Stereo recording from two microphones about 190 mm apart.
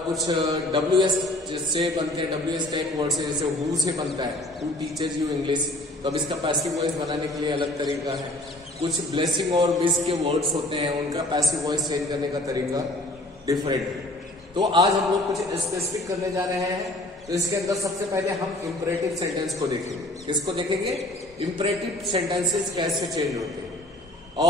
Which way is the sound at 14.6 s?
20° right (ahead or behind).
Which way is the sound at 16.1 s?
15° right (ahead or behind).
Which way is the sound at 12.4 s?
20° right (ahead or behind).